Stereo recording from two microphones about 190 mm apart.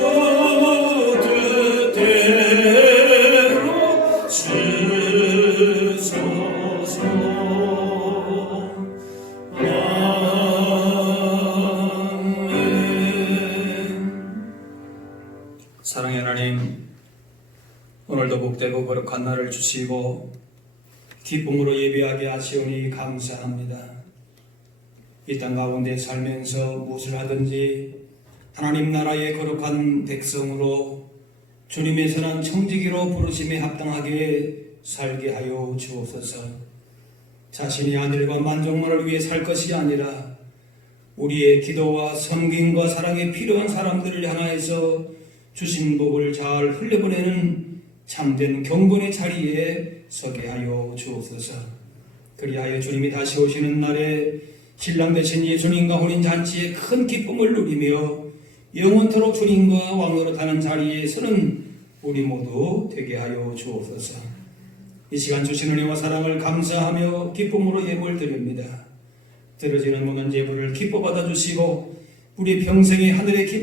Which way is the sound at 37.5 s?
40° right (ahead or behind).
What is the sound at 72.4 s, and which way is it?
A man's voice, 35° right (ahead or behind).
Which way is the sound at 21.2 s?
35° right (ahead or behind).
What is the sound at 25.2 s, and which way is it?
A man's voice, 35° right (ahead or behind).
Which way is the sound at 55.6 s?
40° right (ahead or behind).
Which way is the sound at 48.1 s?
40° right (ahead or behind).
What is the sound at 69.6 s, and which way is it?
A man's voice, 40° right (ahead or behind).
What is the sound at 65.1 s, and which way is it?
A man's voice, 40° right (ahead or behind).